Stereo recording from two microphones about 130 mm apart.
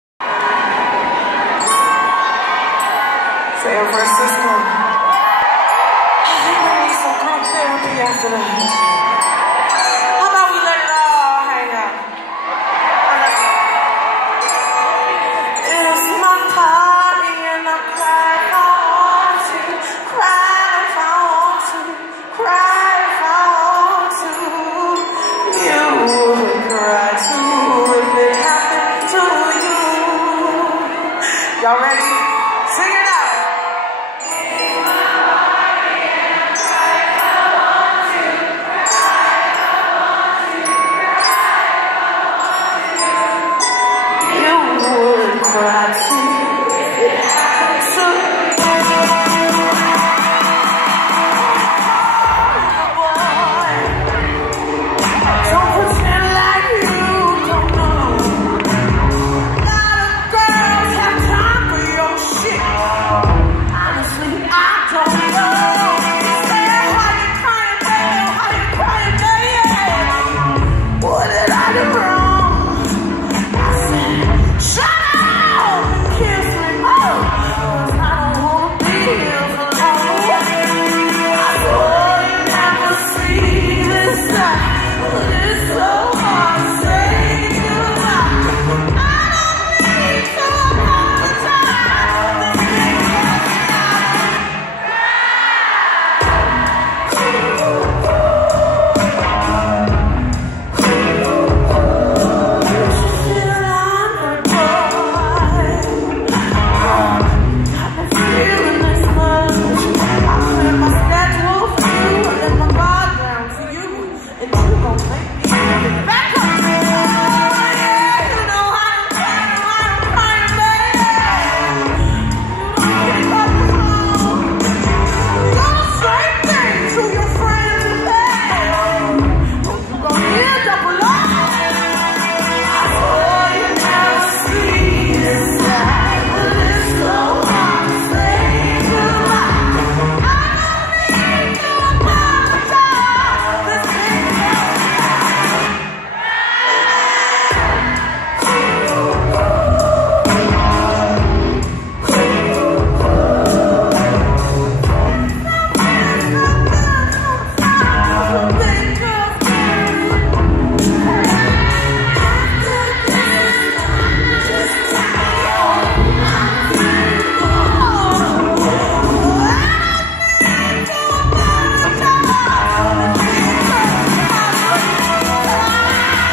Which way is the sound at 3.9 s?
15° left (ahead or behind).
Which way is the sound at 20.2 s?
20° left (ahead or behind).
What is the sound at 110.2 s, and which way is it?
Music, 15° left (ahead or behind).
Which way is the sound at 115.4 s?
15° left (ahead or behind).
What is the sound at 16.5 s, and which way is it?
Music, 15° left (ahead or behind).